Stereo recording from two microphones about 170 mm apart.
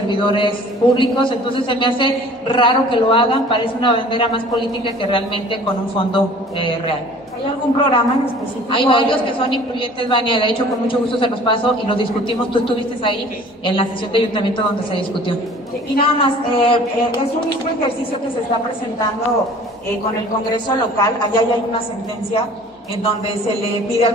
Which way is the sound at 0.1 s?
30° left (ahead or behind).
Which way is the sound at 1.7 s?
30° left (ahead or behind).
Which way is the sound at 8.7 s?
30° left (ahead or behind).